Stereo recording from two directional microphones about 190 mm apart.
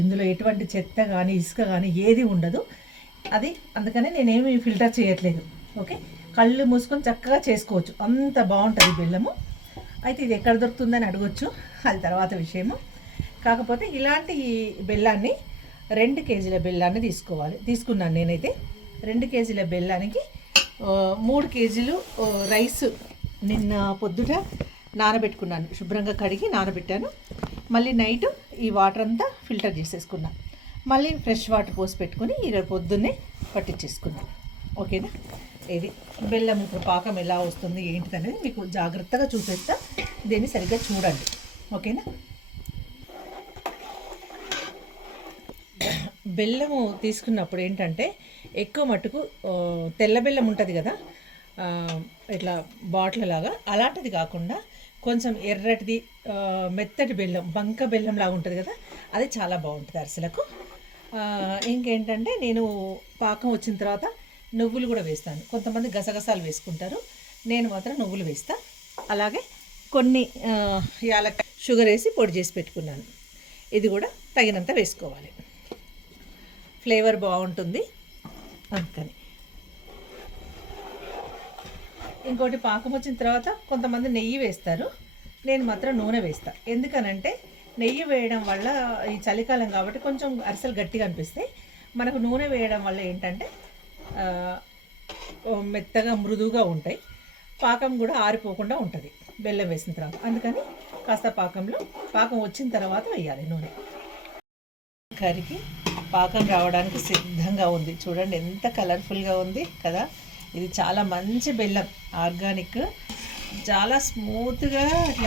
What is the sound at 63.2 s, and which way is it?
Speech, 55° right (ahead or behind).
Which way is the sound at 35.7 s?
50° right (ahead or behind).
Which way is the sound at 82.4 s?
65° right (ahead or behind).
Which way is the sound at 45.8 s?
65° right (ahead or behind).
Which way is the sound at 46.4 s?
50° right (ahead or behind).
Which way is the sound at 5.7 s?
55° right (ahead or behind).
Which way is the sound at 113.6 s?
50° right (ahead or behind).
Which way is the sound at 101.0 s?
70° right (ahead or behind).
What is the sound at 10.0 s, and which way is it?
A woman's voice, 75° right (ahead or behind).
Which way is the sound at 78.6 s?
25° right (ahead or behind).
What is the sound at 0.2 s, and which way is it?
Speech, 65° right (ahead or behind).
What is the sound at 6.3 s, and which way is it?
Speech, 75° right (ahead or behind).